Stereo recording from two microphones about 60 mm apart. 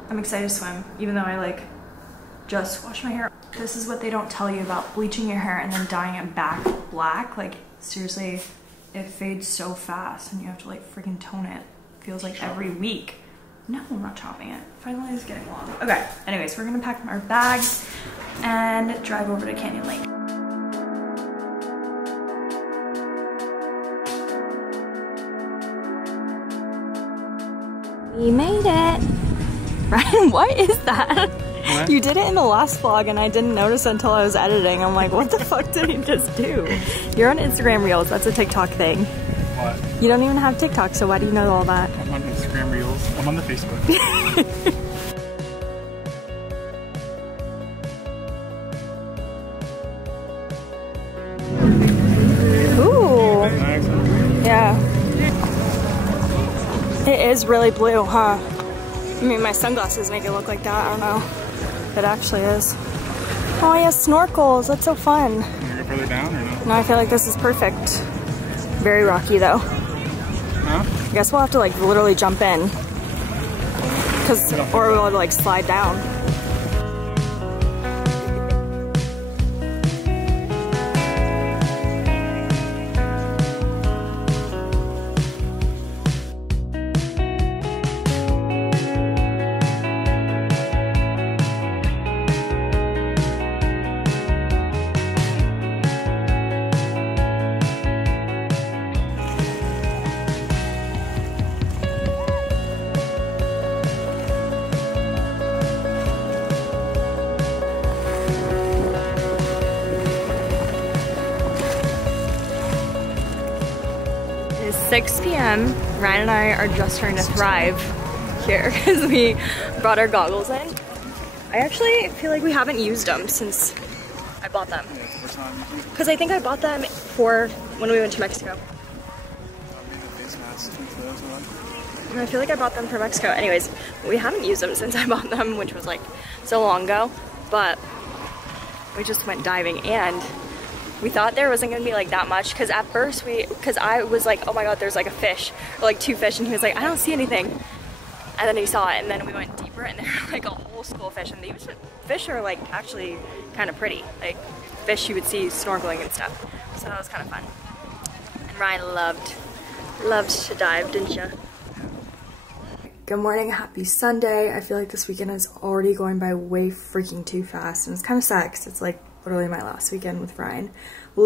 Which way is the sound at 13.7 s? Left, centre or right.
Centre.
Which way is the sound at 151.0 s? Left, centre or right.
Centre.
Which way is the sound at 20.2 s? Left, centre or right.
Centre.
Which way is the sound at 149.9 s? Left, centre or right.
Centre.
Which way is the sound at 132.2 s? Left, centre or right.
Centre.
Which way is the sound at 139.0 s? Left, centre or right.
Left.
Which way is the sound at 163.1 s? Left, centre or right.
Left.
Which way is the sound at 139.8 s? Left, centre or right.
Centre.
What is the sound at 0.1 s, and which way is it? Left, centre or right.
A woman's voice, centre.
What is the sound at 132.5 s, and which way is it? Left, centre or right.
Speech, centre.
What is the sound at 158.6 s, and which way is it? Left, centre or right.
Speech, centre.